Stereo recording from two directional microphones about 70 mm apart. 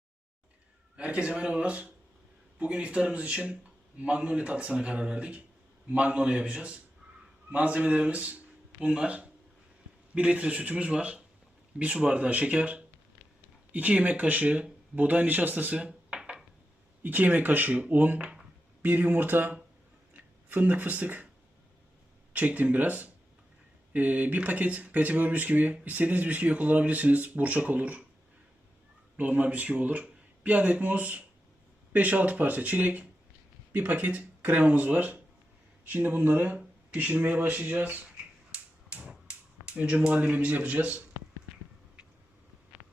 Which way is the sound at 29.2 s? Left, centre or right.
Right.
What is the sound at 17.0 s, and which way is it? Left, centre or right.
Speech, right.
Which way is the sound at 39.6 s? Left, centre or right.
Centre.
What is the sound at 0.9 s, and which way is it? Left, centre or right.
A man's voice, centre.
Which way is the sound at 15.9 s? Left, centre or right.
Centre.